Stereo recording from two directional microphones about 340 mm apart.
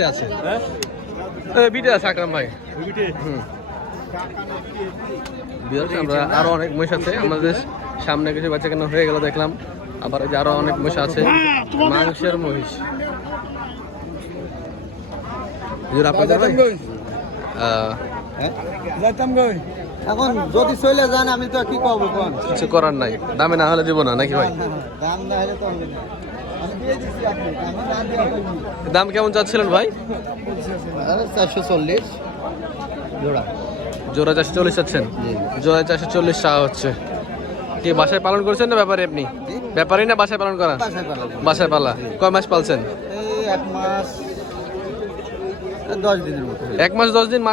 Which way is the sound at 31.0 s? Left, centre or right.
Right.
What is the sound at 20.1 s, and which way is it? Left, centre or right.
A man's voice, centre.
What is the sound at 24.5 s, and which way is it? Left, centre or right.
A man's voice, centre.